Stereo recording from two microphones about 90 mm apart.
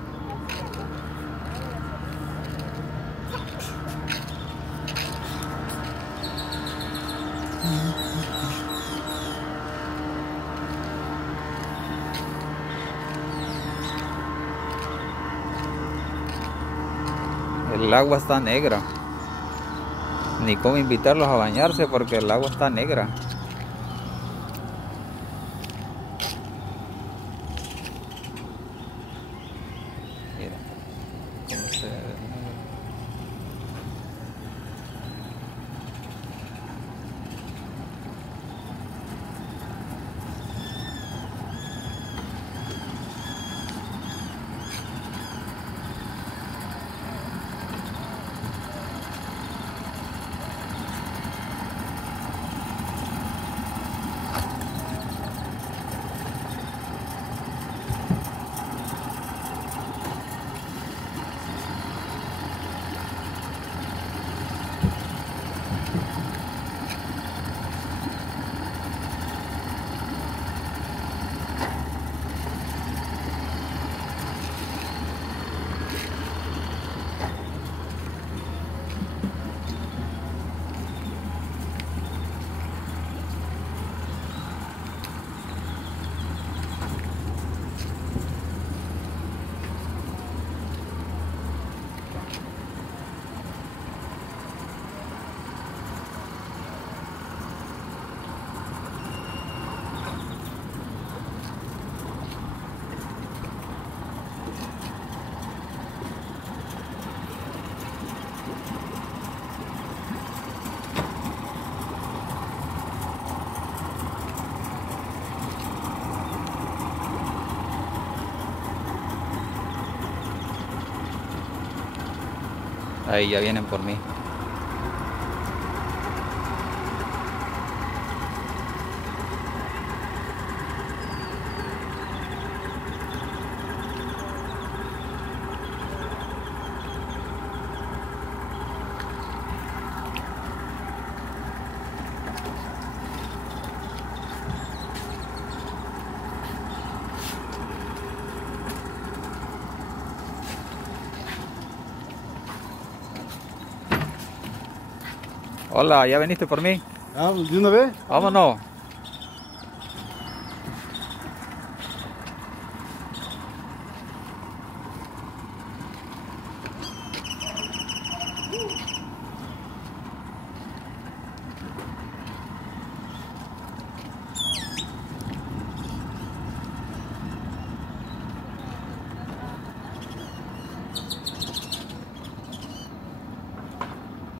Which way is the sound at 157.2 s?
40° left (ahead or behind).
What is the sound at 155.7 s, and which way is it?
Speech, 20° left (ahead or behind).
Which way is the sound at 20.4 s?
25° left (ahead or behind).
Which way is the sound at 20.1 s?
50° left (ahead or behind).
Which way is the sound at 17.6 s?
20° left (ahead or behind).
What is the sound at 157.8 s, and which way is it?
Speech, 15° left (ahead or behind).